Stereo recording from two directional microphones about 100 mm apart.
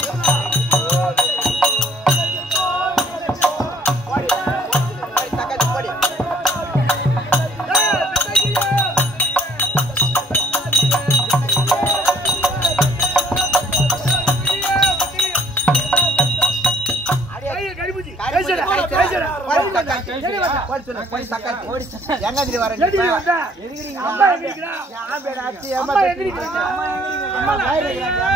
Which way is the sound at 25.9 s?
Centre (ahead or behind).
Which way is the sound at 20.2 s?
55° right (ahead or behind).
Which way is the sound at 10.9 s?
Centre (ahead or behind).